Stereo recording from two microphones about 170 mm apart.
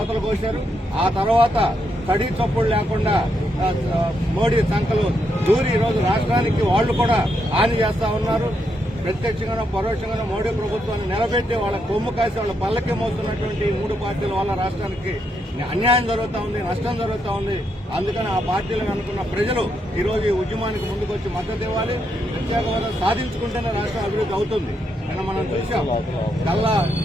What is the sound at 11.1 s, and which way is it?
Speech, 30° right (ahead or behind).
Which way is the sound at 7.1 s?
30° right (ahead or behind).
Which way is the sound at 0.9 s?
30° right (ahead or behind).